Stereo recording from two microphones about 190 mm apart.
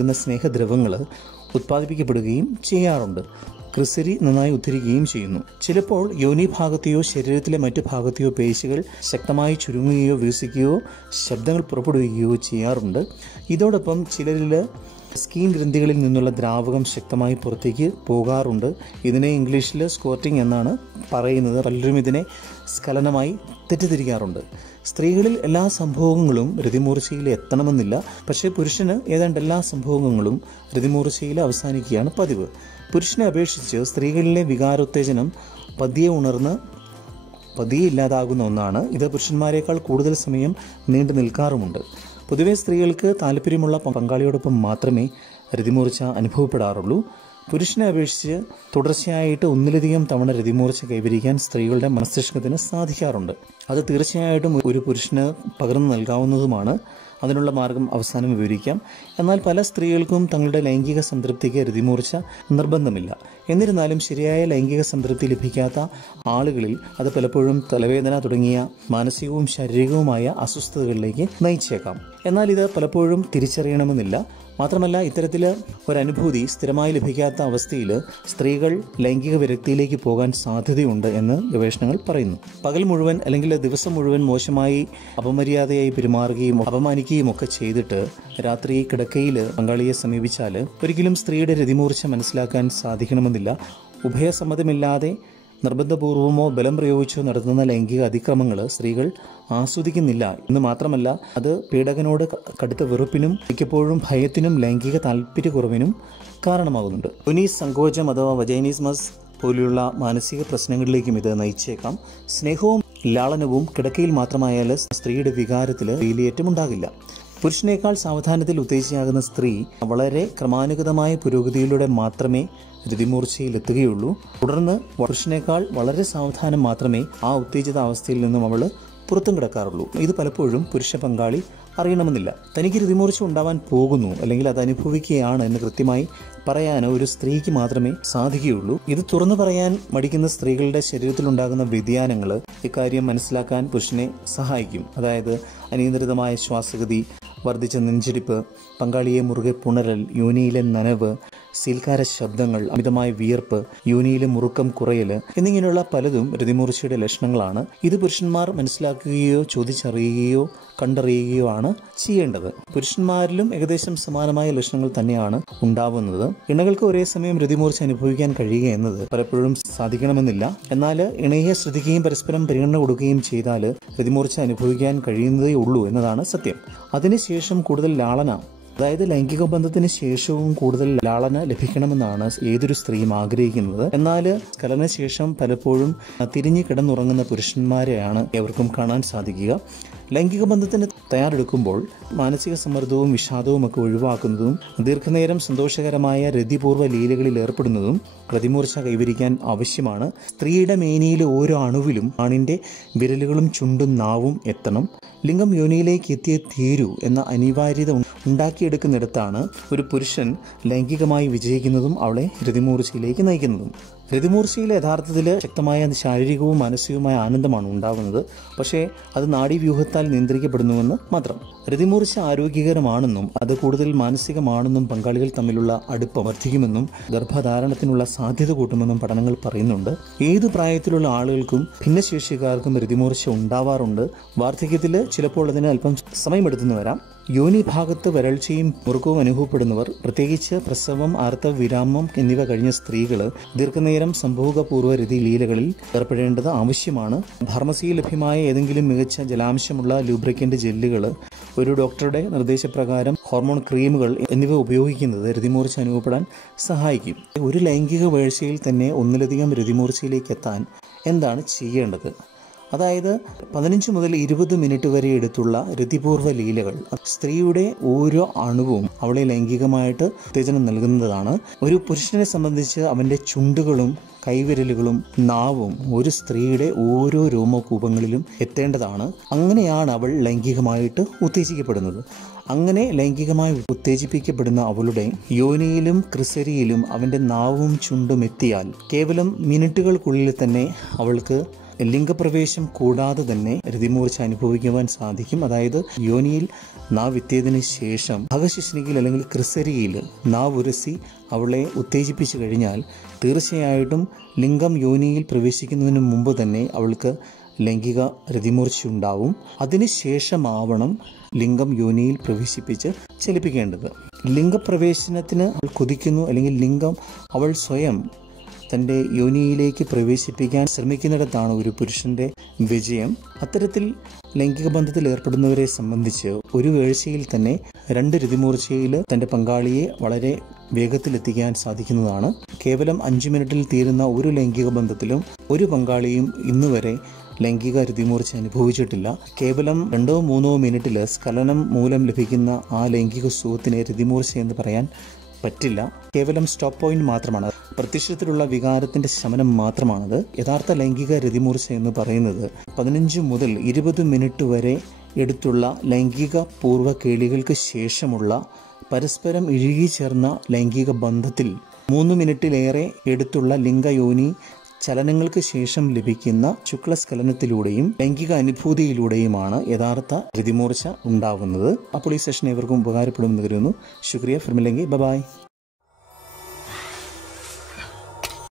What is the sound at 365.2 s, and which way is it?
Speech, 65° right (ahead or behind).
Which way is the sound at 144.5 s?
55° right (ahead or behind).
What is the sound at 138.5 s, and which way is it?
Speech, 55° right (ahead or behind).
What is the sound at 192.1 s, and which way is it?
Speech, 55° right (ahead or behind).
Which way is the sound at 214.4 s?
35° right (ahead or behind).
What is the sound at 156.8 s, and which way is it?
A man's voice, 50° right (ahead or behind).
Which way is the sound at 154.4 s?
25° right (ahead or behind).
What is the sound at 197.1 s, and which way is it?
Speech, 55° right (ahead or behind).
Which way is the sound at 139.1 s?
30° right (ahead or behind).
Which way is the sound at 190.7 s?
45° right (ahead or behind).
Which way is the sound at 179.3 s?
25° right (ahead or behind).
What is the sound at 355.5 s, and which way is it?
Speech, 40° right (ahead or behind).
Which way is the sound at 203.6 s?
30° right (ahead or behind).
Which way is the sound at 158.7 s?
70° right (ahead or behind).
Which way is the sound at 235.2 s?
50° right (ahead or behind).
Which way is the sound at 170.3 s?
35° right (ahead or behind).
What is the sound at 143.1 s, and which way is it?
Speech, 25° right (ahead or behind).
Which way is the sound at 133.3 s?
25° right (ahead or behind).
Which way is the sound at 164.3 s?
25° right (ahead or behind).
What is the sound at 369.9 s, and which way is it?
Speech, 50° right (ahead or behind).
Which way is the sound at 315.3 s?
40° right (ahead or behind).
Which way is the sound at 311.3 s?
55° right (ahead or behind).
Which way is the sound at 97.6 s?
55° right (ahead or behind).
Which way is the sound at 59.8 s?
65° right (ahead or behind).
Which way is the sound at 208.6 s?
45° right (ahead or behind).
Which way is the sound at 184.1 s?
60° right (ahead or behind).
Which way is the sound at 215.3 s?
55° right (ahead or behind).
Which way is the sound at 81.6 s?
50° right (ahead or behind).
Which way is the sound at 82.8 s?
60° right (ahead or behind).